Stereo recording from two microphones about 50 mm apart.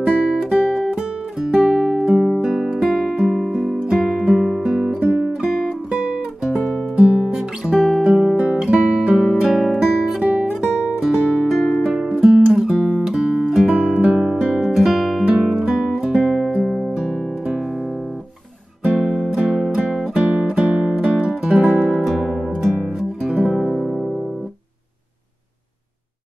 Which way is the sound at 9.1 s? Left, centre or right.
Centre.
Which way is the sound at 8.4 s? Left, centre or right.
Right.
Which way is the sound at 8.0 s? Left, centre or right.
Centre.